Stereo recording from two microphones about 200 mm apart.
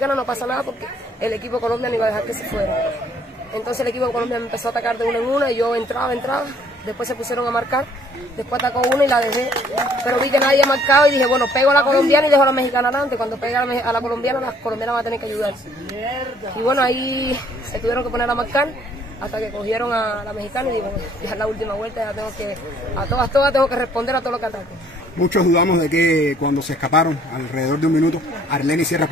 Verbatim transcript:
No pasa nada porque el equipo de Colombia no iba a dejar que se fuera. Entonces el equipo de Colombia me empezó a atacar de una en una y yo entraba, entraba. Después se pusieron a marcar, después atacó una y la dejé. Pero vi que nadie ha marcado y dije, bueno, pego a la colombiana y dejo a la mexicana adelante. Cuando pegue a la, a la colombiana, las colombianas van a tener que ayudarse. Y bueno, ahí se tuvieron que poner a marcar hasta que cogieron a la mexicana y digo, ya es la última vuelta, ya tengo que, a todas, todas tengo que responder a todo lo que ataquen. Muchos dudamos de que cuando se escaparon, alrededor de un minuto, Arleny Sierra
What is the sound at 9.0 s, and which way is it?
Speech, 15° left (ahead or behind).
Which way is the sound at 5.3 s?
15° left (ahead or behind).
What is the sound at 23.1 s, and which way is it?
Speech, 20° left (ahead or behind).